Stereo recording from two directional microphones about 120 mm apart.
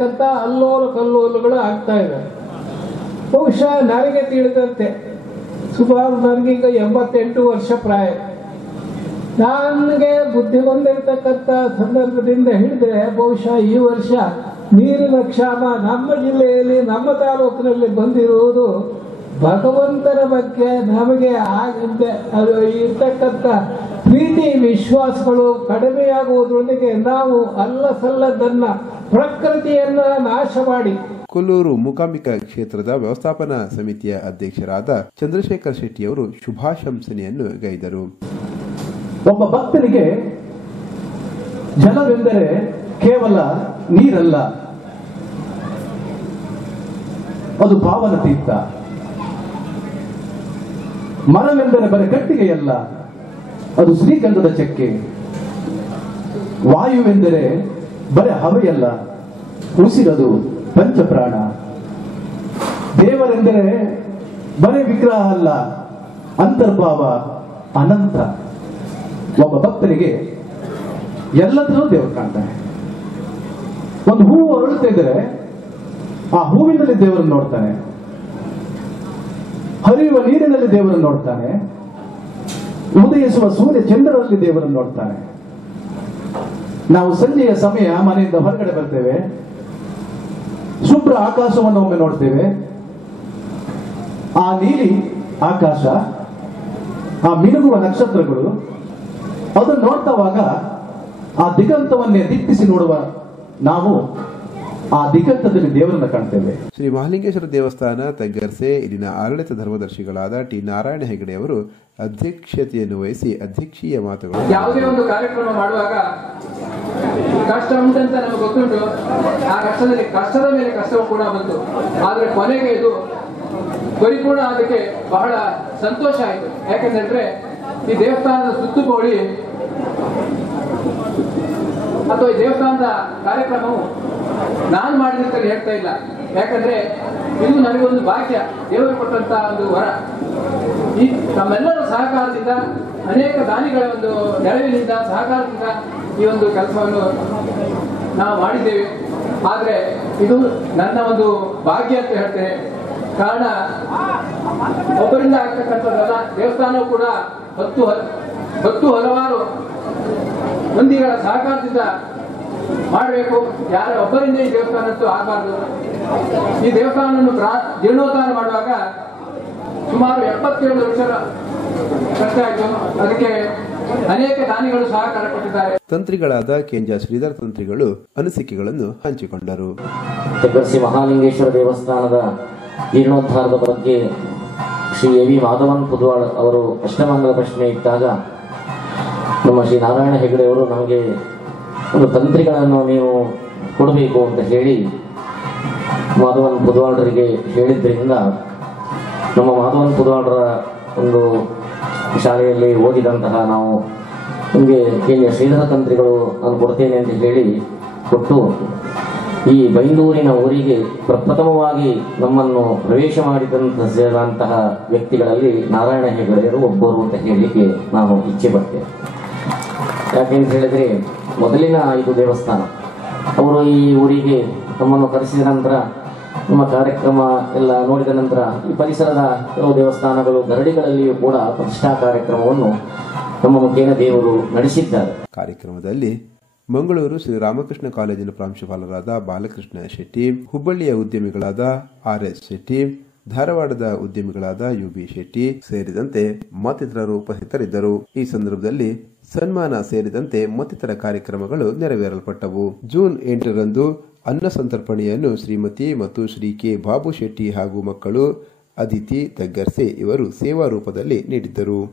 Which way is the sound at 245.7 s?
20° left (ahead or behind).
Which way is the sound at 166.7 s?
5° right (ahead or behind).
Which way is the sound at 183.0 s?
Centre (ahead or behind).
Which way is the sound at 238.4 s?
45° left (ahead or behind).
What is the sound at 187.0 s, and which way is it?
A man's voice, centre (ahead or behind).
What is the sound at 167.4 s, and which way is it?
A man's voice, 10° left (ahead or behind).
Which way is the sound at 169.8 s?
5° left (ahead or behind).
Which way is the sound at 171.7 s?
5° left (ahead or behind).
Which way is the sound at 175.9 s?
40° left (ahead or behind).